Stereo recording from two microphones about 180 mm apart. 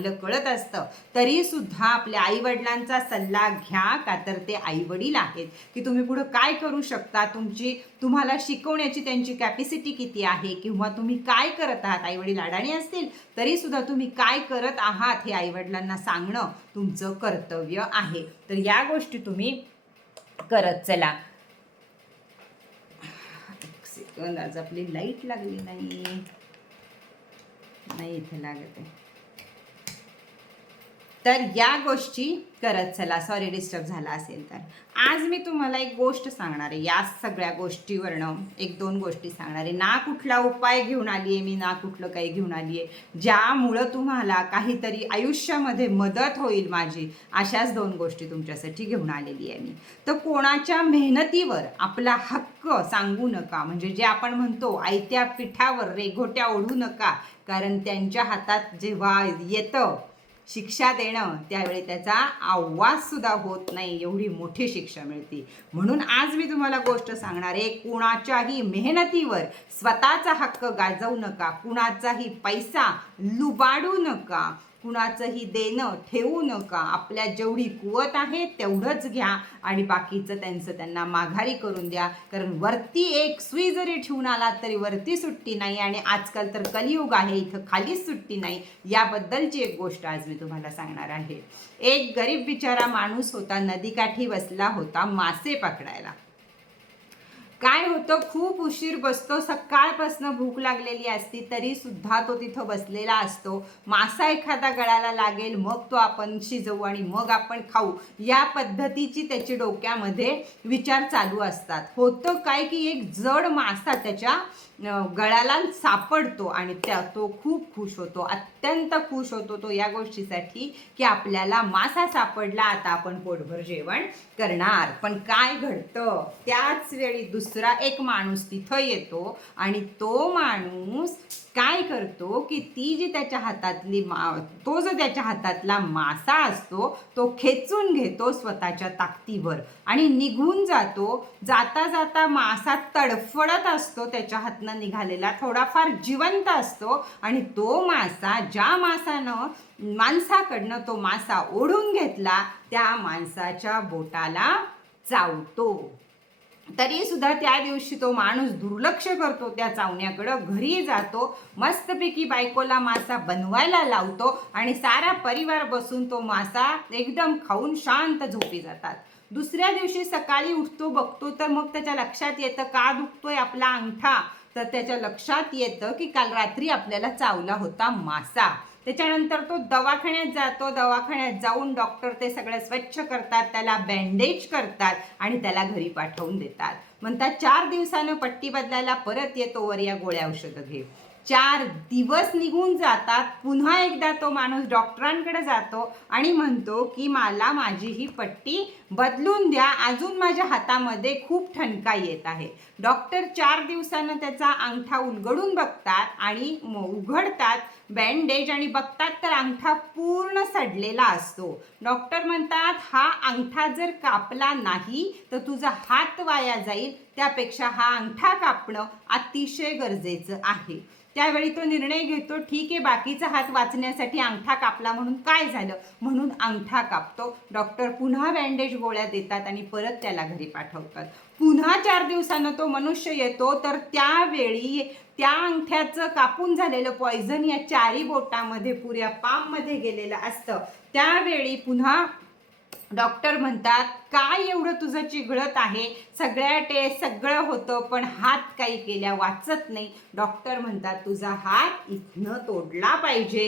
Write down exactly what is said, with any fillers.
कळत असतं तरी सुद्धा आपल्या आईवडिलांचा सल्ला घ्या, का तर ते आईवडील आहेत की तुम्ही पुढं काय करू शकता, तुमची तुम्हाला शिकवण्याची त्यांची कॅपॅसिटी किती आहे, किंवा तुम्ही काय करत आहात. आईवडील अडाणी असतील तरी सुद्धा तुम्ही काय करत आहात हे आईवडिलांना सांगणं तुमचं कर्तव्य आहे. तर या गोष्टी तुम्ही करत चला. सेकंद, आज आपली लाईट लागली नाही नाही इथे लागत आहे, तर या गोष्टी करत चला. सॉरी डिस्टर्ब झाला असेल तर. आज मी तुम्हाला एक गोष्ट सांगणार आहे, या सगळ्या गोष्टीवरनं एक दोन गोष्टी सांगणार आहे. ना कुठला उपाय घेऊन आली आहे मी, ना कुठलं काही घेऊन आली आहे, ज्यामुळं तुम्हाला काहीतरी आयुष्यामध्ये मदत होईल माझी, अशाच दोन गोष्टी तुमच्यासाठी घेऊन आलेली आहे मी. तर कोणाच्या मेहनतीवर आपला हक्क सांगू नका, म्हणजे जे आपण म्हणतो आयत्या पिठावर रेघोट्या ओढू नका, कारण त्यांच्या हातात जेव्हा येतं शिक्षा देणं त्यावेळी त्याचा आवाज सुद्धा होत नाही, एवढी मोठी शिक्षा मिळते. म्हणून आज मी तुम्हाला गोष्ट सांगणार आहे, कुणाच्याही मेहनतीवर स्वतःचा हक्क गाजवू नका, कुणाचाही पैसा लुबाडू नका, कुणाचंही देणं ठेवू नका. आपल्या जेवढी कुवत आहे तेवढंच घ्या आणि बाकीचं त्यांचं त्यांना माघारी करून द्या. कारण वरती एक सुई जरी ठेवून आलात तरी वरती सुट्टी नाही, आणि आजकाल तर कलियुग आहे, इथं खालीच सुट्टी नाही. याबद्दलची एक गोष्ट आज मी तुम्हाला सांगणार आहे. एक गरीब बिचारा माणूस होता, नदीकाठी बसला होता मासे पकडायला. काय होतं, खूप उशीर बसतो, सकाळपासून भूक लागलेली असती तरी सुद्धा तो तिथं बसलेला असतो. मासा एखादा गळाला लागेल मग तो आपण शिजवू आणि मग आपण खाऊ, या पद्धतीची त्याची डोक्यामध्ये विचार चालू असतात. होतं काय की एक जड मासा त्याच्या गळाला सापडतो आणि त्या तो खूप खुश होतो, अत्यंत खुश होतो तो या गोष्टीसाठी की आपल्याला मासा सापडला, आता आपण पोटभर जेवण करणार. पण काय घडतं, त्याच वेळी दुसरा एक माणूस तिथं येतो आणि तो माणूस काय करतो की ती जी त्याच्या हातातली मा तो जो त्याच्या हातातला मासा असतो तो खेचून घेतो स्वतःच्या ताकदीवर आणि निघून जातो. जाता जाता मासा तडफडत असतो, त्याच्या हातनं निघालेला थोडाफार जिवंत असतो, आणि तो मासा ज्या मासानं माणसाकडनं तो मासा ओढून घेतला त्या माणसाच्या बोटाला चावतो. तरी सुद्धा त्या दिवशी तो माणूस दुर्लक्ष करतो त्या चावण्याकडं, घरी जातो, मस्तपैकी बायकोला मासा बनवायला लावतो आणि सारा परिवार बसून तो मासा एकदम खाऊन शांत झोपी जातात. दुसऱ्या दिवशी सकाळी उठतो, बघतो तर मग त्याच्या लक्षात येतं का दुखतोय आपला अंगठा, तर त्याच्या लक्षात येतं की काल रात्री आपल्याला चावला होता मासा. त्याच्यानंतर तो दवाखान्यात जातो, दवाखान्यात जाऊन डॉक्टर ते सगळं स्वच्छ करतात, त्याला बँडेज करतात आणि त्याला घरी पाठवून देतात. म्हणतात चार दिवसानं पट्टी बदलायला परत येतो, वर या गोळ्या औषधं घे. चार दिवस निघून जातात, पुन्हा एकदा तो माणूस डॉक्टरांकडे जातो आणि म्हणतो की मला माझी ही पट्टी बदलून द्या, अजून माझ्या हातामध्ये खूप ठणका येत आहे. डॉक्टर चार दिवसानं त्याचा अंगठा उलगडून बघतात आणि उघडतात बँडेज आणि बघतात तर अंगठा पूर्ण सडलेला असतो. डॉक्टर म्हणतात हा अंगठा जर कापला नाही तर तुझा हात वाया जाईल, त्यापेक्षा हा अंगठा कापणं अतिशय गरजेचं आहे. त्यावेळी तो निर्णय घेतो, ठीक आहे बाकीचा हात वाचण्यासाठी अंगठा कापला म्हणून काय झालं, म्हणून अंगठा कापतो. डॉक्टर पुन्हा बँडेज गोळ्या देतात आणि परत त्याला घरी पाठवतात. पुन्हा चार दिवसानं तो मनुष्य येतो तर त्यावेळी त्या अंगठ्याचं कापून झालेलं पॉइझन या चारी बोटामध्ये पुऱ्या पाममध्ये गेलेलं असतं. त्यावेळी पुन्हा डॉक्टर म्हणतात काय एवढं तुझं चिघळत आहे, सगळ्या टेस्ट सगळं होतं पण हात काही केल्या वाचत नाही. डॉक्टर म्हणतात तुझा हात इथनं तोडला पाहिजे.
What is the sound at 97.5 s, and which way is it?
A woman's voice, 5° left (ahead or behind).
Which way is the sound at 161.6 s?
10° left (ahead or behind).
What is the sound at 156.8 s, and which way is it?
A woman's voice, 5° left (ahead or behind).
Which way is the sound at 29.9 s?
50° right (ahead or behind).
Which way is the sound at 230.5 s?
5° left (ahead or behind).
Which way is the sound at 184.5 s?
5° left (ahead or behind).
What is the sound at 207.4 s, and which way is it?
A woman's voice, 5° left (ahead or behind).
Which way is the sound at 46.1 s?
5° left (ahead or behind).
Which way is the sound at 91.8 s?
5° left (ahead or behind).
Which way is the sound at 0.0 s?
5° left (ahead or behind).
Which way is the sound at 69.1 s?
5° left (ahead or behind).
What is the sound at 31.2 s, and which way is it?
A woman's voice, 5° left (ahead or behind).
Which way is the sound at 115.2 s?
5° left (ahead or behind).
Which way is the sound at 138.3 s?
10° left (ahead or behind).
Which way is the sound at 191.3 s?
5° left (ahead or behind).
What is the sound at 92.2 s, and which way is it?
A woman's voice, 5° left (ahead or behind).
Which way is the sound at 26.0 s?
45° right (ahead or behind).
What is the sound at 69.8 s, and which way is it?
A woman's voice, 5° left (ahead or behind).